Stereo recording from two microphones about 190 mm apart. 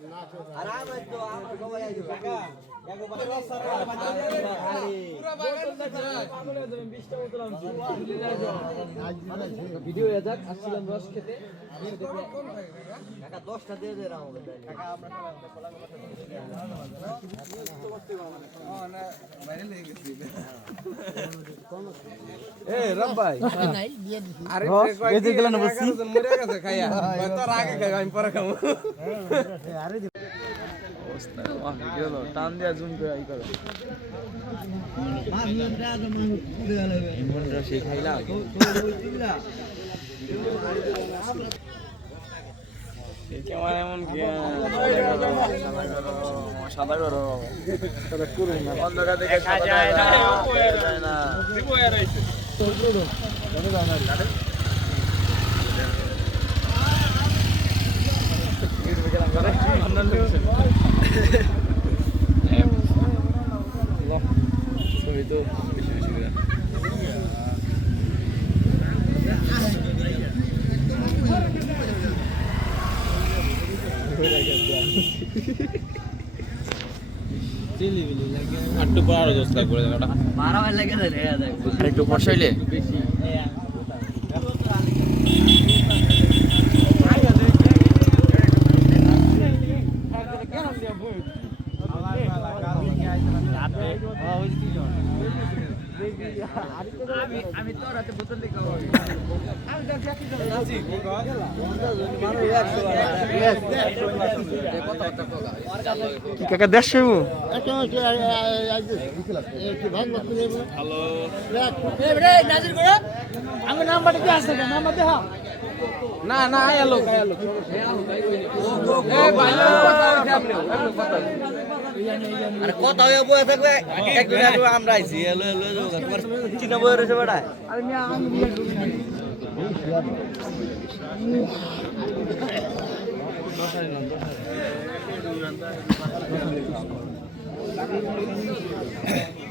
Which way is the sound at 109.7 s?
40° left (ahead or behind).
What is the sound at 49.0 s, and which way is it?
Speech, 20° right (ahead or behind).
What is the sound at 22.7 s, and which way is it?
A man's voice, 20° right (ahead or behind).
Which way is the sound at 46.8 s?
25° right (ahead or behind).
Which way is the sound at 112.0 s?
55° right (ahead or behind).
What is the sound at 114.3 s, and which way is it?
A man's voice, 30° left (ahead or behind).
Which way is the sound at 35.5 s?
45° left (ahead or behind).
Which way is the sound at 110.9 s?
35° right (ahead or behind).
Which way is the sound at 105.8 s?
35° right (ahead or behind).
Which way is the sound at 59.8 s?
35° right (ahead or behind).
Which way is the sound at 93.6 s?
30° right (ahead or behind).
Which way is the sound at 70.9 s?
45° left (ahead or behind).